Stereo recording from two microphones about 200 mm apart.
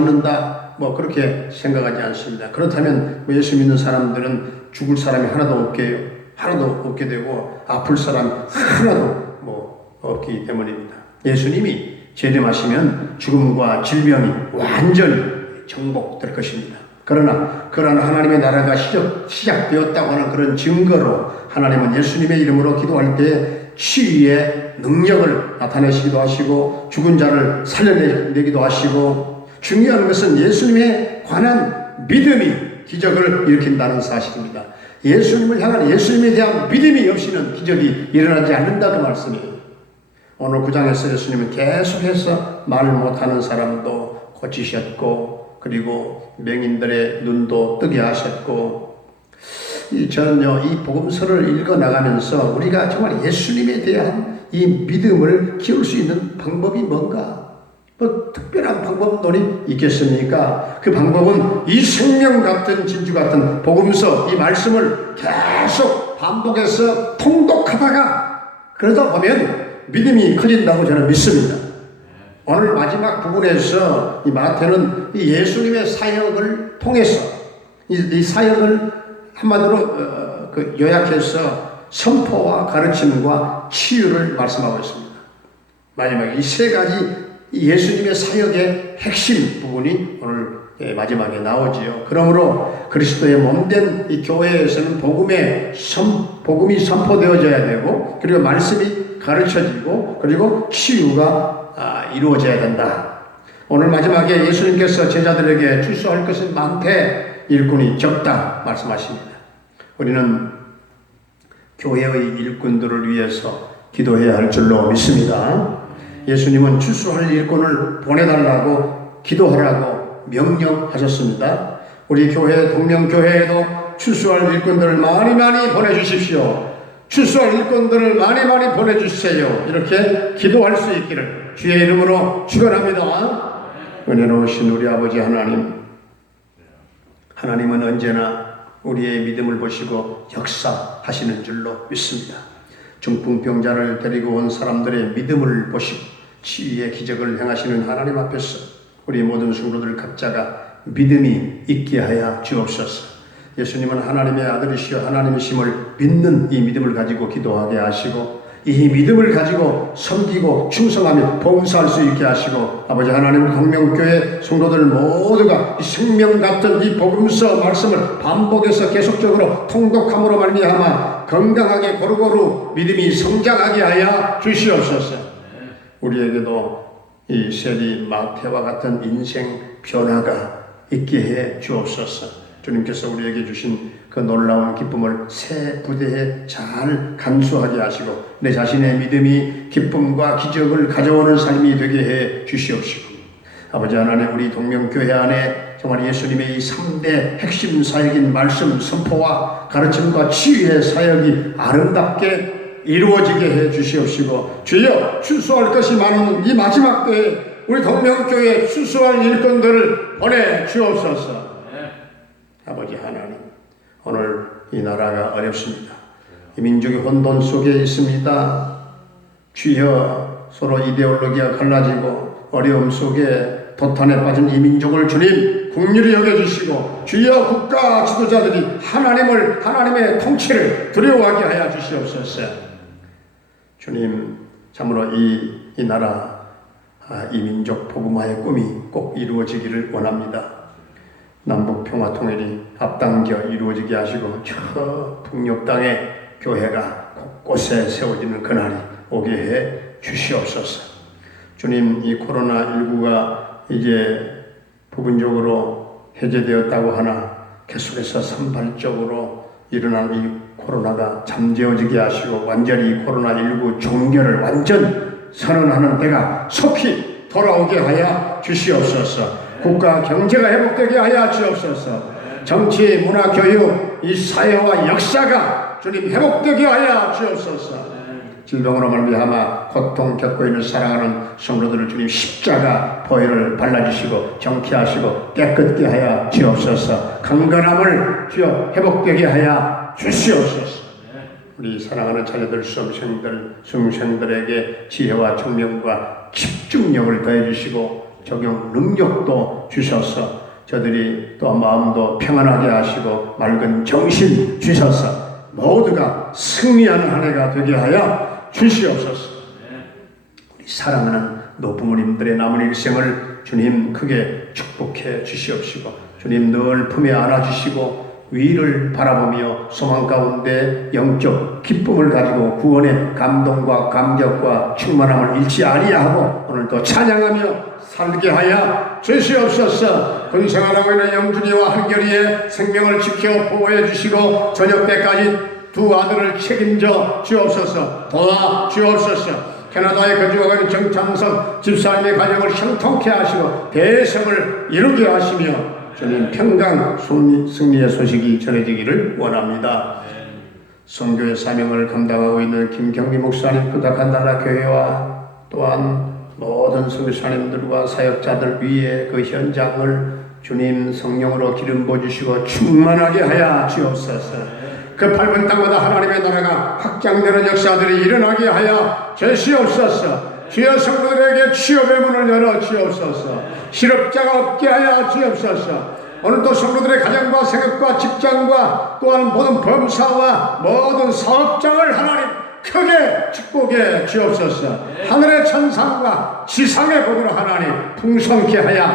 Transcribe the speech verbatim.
믿는다 뭐 그렇게 생각하지 않습니다. 그렇다면 뭐 예수 믿는 사람들은 죽을 사람이 하나도 없게 하나도 없게 되고 아플 사람 하나도 뭐 없기 때문입니다. 예수님이 재림하시면 죽음과 질병이 완전히 정복될 것입니다. 그러나 그런 하나님의 나라가 시작, 시작되었다고 하는 그런 증거로 하나님은 예수님의 이름으로 기도할 때 치유의 능력을 나타내시기도 하시고 죽은 자를 살려내기도 하시고 중요한 것은 예수님에 관한 믿음이 기적을 일으킨다는 사실입니다. 예수님을 향한 예수님에 대한 믿음이 없이는 기적이 일어나지 않는다 그 말씀이에요. 오늘 구장에서 예수님은 계속해서 말 못하는 사람도 고치셨고 그리고 맹인들의 눈도 뜨게 하셨고 이 저는요 이 복음서를 읽어 나가면서 우리가 정말 예수님에 대한 이 믿음을 키울 수 있는 방법이 뭔가 뭐 특별한 방법론이 있겠습니까? 그 방법은 이 생명 같은 진주 같은 복음서 이 말씀을 계속 반복해서 통독하다가 그러다 보면 믿음이 커진다고 저는 믿습니다. 오늘 마지막 부분에서 이 마태는 이 예수님의 사역을 통해서 이, 이 사역을 한마디로 어, 그 요약해서 선포와 가르침과 치유를 말씀하고 있습니다. 마지막에 이 세 가지 예수님의 사역의 핵심 부분이 오늘 마지막에 나오지요. 그러므로 그리스도의 몸된 이 교회에서는 복음의 선, 복음이 선포되어져야 되고 그리고 말씀이 가르쳐지고 그리고 치유가 아, 이루어져야 된다. 오늘 마지막에 예수님께서 제자들에게 출소할 것은 많되 일꾼이 적다 말씀하십니다. 우리는 교회의 일꾼들을 위해서 기도해야 할 줄로 믿습니다. 예수님은 출소할 일꾼을 보내달라고 기도하라고 명령하셨습니다. 우리 교회 동명교회에도 출소할 일꾼들을 많이 많이 보내주십시오. 출소할 일꾼들을 많이 많이 보내주세요. 이렇게 기도할 수 있기를 주의 이름으로 축원합니다. 은혜로우신 우리 아버지 하나님, 하나님은 언제나 우리의 믿음을 보시고 역사하시는 줄로 믿습니다. 중풍병자를 데리고 온 사람들의 믿음을 보시고 치유의 기적을 행하시는 하나님 앞에서 우리 모든 성도들 각자가 믿음이 있게 하여 주옵소서. 예수님은 하나님의 아들이시여 하나님이심을 믿는 이 믿음을 가지고 기도하게 하시고 이 믿음을 가지고 섬기고 충성하며 봉사할 수 있게 하시고 아버지 하나님 동명교회 성도들 모두가 이 생명 같은 이 복음서 말씀을 반복해서 계속적으로 통독함으로 말미암아 건강하게 고루고루 믿음이 성장하게 하여 주시옵소서. 우리에게도 이 세리 마태와 같은 인생 변화가 있게 해 주옵소서. 주님께서 우리에게 주신 그 놀라운 기쁨을 새 부대에 잘 간수하게 하시고 내 자신의 믿음이 기쁨과 기적을 가져오는 삶이 되게 해 주시옵시고 아버지 하나님 우리 동명교회 안에 정말 예수님의 이 삼 대 핵심 사역인 말씀 선포와 가르침과 치유의 사역이 아름답게 이루어지게 해 주시옵시고 주여 출소할 것이 많은 이 마지막 때에 우리 동명교회에 출소할 일꾼들을 보내 주옵소서. 아버지 하나님 오늘 이 나라가 어렵습니다. 이 민족이 혼돈 속에 있습니다. 주여, 서로 이데올로기가 갈라지고 어려움 속에 도탄에 빠진 이 민족을 주님 긍휼히 여겨주시고, 주여 국가 지도자들이 하나님을, 하나님의 통치를 두려워하게 하여 주시옵소서. 주님, 참으로 이, 이 나라, 아, 이 민족 복음화의 꿈이 꼭 이루어지기를 원합니다. 남북 평화 통일이 앞당겨 이루어지게 하시고 저 북녘 땅에 교회가 곳곳에 세워지는 그날이 오게 해 주시옵소서. 주님, 이 코로나십구가 이제 부분적으로 해제되었다고 하나 계속해서 산발적으로 일어난 이 코로나가 잠재워지게 하시고 완전히 코로나십구 종결을 완전 선언하는 때가 속히 돌아오게 하여 주시옵소서. 국가 경제가 회복되게 하여 주옵소서. 정치, 문화, 교육, 이 사회와 역사가 주님 회복되게 하여 주옵소서. 질병으로 말미암아 고통 겪고 있는 사랑하는 성도들을 주님 십자가 보혈을 발라주시고 정케하시고 깨끗게 하여 주옵소서. 강건함을 주여 회복되게 하여 주시옵소서. 우리 사랑하는 자녀들, 수험생들, 수험생들에게 지혜와 총명과 집중력을 더해주시고 적용 능력도 주셔서 저들이 또 마음도 평안하게 하시고 맑은 정신 주셔서 모두가 승리하는 한 해가 되게 하여 주시옵소서. 우리 사랑하는 노부모님들의 남은 일생을 주님 크게 축복해 주시옵시고 주님 늘 품에 안아주시고 위를 바라보며 소망 가운데 영적 기쁨을 가지고 구원의 감동과 감격과 충만함을 잃지 아니하고 오늘도 찬양하며 살게 하여 주시옵소서. 군생활하고 있는 영준이와 한결이의 생명을 지켜 보호해 주시고 저녁 때까지 두 아들을 책임져 주옵소서. 도와 주옵소서. 캐나다에 거주하고 있는 정창성 집사님의 가정을 형통케 하시고 대성을 이루게 하시며 주님 평강 승리의 소식이 전해지기를 원합니다. 선교의 사명을 감당하고 있는 김경미 목사님 부탁한 나라 교회와 또한 모든 선교사님들과 사역자들 위에 그 현장을 주님 성령으로 기름 부어주시고 충만하게 하여 주옵소서. 그 밟은 땅마다 하나님의 나라가 확장되는 역사들이 일어나게 하여 주시옵소서. 주여 성도들에게 취업의 문을 열어 주옵소서. 실업자가 없게 하여 주옵소서. 오늘도 성도들의 가정과 생업과 직장과 또한 모든 범사와 모든 사업장을 하나님 크게 축복해 주옵소서. 하늘의 천상과 지상의 복으로 하나님 풍성케 하여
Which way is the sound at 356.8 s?
50° left (ahead or behind).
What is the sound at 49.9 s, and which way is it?
A man's voice, 50° left (ahead or behind).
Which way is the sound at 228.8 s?
50° left (ahead or behind).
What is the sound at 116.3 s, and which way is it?
A man's voice, 50° left (ahead or behind).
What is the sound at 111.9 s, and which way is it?
A man's voice, 55° left (ahead or behind).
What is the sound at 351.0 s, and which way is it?
Speech, 50° left (ahead or behind).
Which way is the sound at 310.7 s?
50° left (ahead or behind).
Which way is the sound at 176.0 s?
55° left (ahead or behind).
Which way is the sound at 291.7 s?
50° left (ahead or behind).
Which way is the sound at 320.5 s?
50° left (ahead or behind).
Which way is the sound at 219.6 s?
50° left (ahead or behind).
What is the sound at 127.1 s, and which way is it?
A man's voice, 50° left (ahead or behind).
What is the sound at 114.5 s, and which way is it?
A man's voice, 50° left (ahead or behind).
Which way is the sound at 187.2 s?
50° left (ahead or behind).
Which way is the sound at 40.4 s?
50° left (ahead or behind).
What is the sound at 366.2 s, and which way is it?
A man's voice, 50° left (ahead or behind).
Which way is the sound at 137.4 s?
50° left (ahead or behind).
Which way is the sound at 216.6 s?
50° left (ahead or behind).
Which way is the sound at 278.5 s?
50° left (ahead or behind).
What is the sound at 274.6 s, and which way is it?
A man's voice, 55° left (ahead or behind).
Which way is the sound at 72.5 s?
50° left (ahead or behind).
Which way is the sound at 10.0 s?
55° left (ahead or behind).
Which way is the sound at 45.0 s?
50° left (ahead or behind).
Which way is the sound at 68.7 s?
50° left (ahead or behind).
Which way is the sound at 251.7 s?
55° left (ahead or behind).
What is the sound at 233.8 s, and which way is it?
A man's voice, 50° left (ahead or behind).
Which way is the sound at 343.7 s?
50° left (ahead or behind).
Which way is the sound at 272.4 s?
50° left (ahead or behind).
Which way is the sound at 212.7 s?
50° left (ahead or behind).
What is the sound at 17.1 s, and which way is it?
A man's voice, 55° left (ahead or behind).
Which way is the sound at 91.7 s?
50° left (ahead or behind).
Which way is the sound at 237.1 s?
55° left (ahead or behind).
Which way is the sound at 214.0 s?
50° left (ahead or behind).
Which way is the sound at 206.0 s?
50° left (ahead or behind).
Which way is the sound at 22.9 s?
50° left (ahead or behind).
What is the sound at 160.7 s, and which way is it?
A man's voice, 50° left (ahead or behind).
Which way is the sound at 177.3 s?
55° left (ahead or behind).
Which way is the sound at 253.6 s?
55° left (ahead or behind).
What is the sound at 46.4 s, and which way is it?
A man's voice, 50° left (ahead or behind).